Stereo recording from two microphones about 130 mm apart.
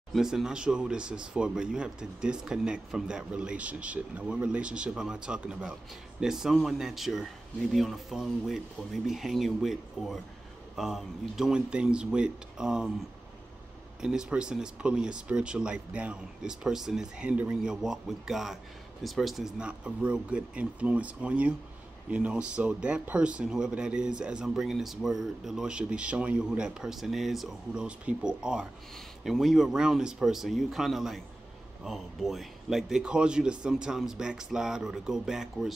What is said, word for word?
Listen, not sure who this is for, but you have to disconnect from that relationship. Now, what relationship am I talking about? There's someone that you're maybe on the phone with, or maybe hanging with, or um, you're doing things with, um, and this person is pulling your spiritual life down. This person is hindering your walk with God. This person is not a real good influence on you. You know, so that person, whoever that is, as I'm bringing this word, the Lord should be showing you who that person is or who those people are. And when you're around this person, you kind of like, oh boy, like they cause you to sometimes backslide or to go backwards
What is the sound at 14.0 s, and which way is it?
Speech, 5° right (ahead or behind).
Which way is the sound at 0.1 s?
Centre (ahead or behind).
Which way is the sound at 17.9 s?
Centre (ahead or behind).